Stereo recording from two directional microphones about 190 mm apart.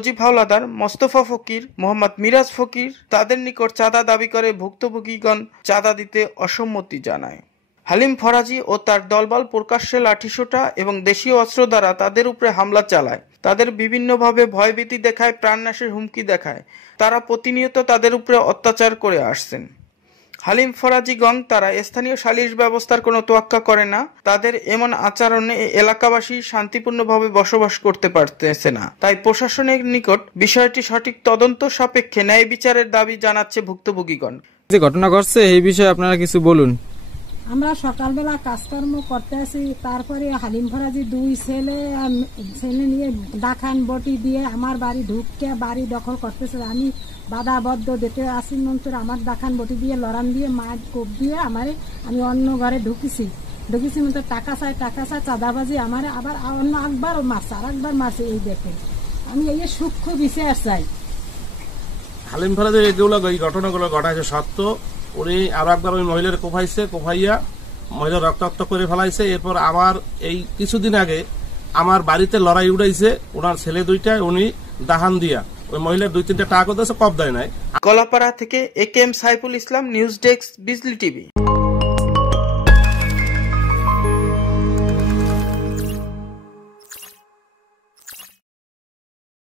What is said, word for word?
সজীব হাওলাদার, মোস্তফা ফকির, মোহাম্মদ মিরাজ ফকির তাদের নিকট চাঁদা দাবি করে ভুক্তভোগীগণ চাঁদা দিতে অসম্মতি জানায়। হালিম ফরাজি ও তার দলবল প্রকাশ্যে লাঠিসোঁটা এবং দেশীয় অস্ত্র দ্বারা তাদের উপরে হামলা চালায়, তাদের বিভিন্নভাবে ভয়ভীতি দেখায়, প্রাণনাশের হুমকি দেখায়। তারা প্রতিনিয়ত তাদের উপরে অত্যাচার করে আসছেন। হালিম ফরাজিগণ তারা স্থানীয় সালিশ ব্যবস্থার কোনো তোয়াক্কা করে না। তাদের এমন আচরণে এলাকাবাসী শান্তিপূর্ণভাবে বসবাস করতে পারতেছে না। তাই প্রশাসনের নিকট বিষয়টি সঠিক তদন্ত সাপেক্ষে ন্যায় বিচারের দাবি জানাচ্ছে ভুক্তভোগীগণ। যে ঘটনা ঘটছে এই বিষয়ে আপনারা কিছু বলুন। আমরা সকালবেলা কাজকর্ম করতে আসি, তারপরে হালিম ফরাজি দুই ছেলে ছেলে নিয়ে দাখান বটি দিয়ে আমার বাড়ি ঢুককে বাড়ি দখল করতেছে। আমি বাধাবদ্ধ দেখে আসি, মন্ত্র আমার দাখান বটি দিয়ে লড়ান দিয়ে মাঠ কোপ দিয়ে আমার আমি অন্য ঘরে ঢুকেছি ঢুকেছি মন্ত্র টাকা চাই টাকা চাই চাঁদাবাজি আমার আবার অন্য একবার মারছে আর একবার মারছে। এই দেখে আমি এই সূক্ষ্ম বিচার চাই। হালিম ফরাজি এগুলো এই ঘটনাগুলো ঘটাইছে সত্য। উনি আর একবার ওই মহিলার কোফাইছে, কোফাইয়া মহিলা রক্তাক্ত করে ফেলাইছে। এরপর আবার এই কিছুদিন আগে আমার বাড়িতে লড়াই উঠাইছে ওনার ছেলে দুইটায়, উনি দাহান দিয়া ওই মহিলার দুই তিনটা টাকা করতেছে, কব দেয় নাই। কলাপাড়া থেকে এ K M Saiful Islam, news desk, বিজলি টিভি।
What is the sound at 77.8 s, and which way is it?
Speech, 35° left (ahead or behind).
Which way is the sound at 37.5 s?
25° left (ahead or behind).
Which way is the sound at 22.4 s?
30° left (ahead or behind).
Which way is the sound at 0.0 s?
30° left (ahead or behind).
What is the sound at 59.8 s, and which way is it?
Speech, 25° left (ahead or behind).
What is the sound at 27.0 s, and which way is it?
Speech, 35° left (ahead or behind).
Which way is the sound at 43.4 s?
20° left (ahead or behind).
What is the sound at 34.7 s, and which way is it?
Speech, centre (ahead or behind).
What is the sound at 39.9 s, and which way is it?
Speech, 25° left (ahead or behind).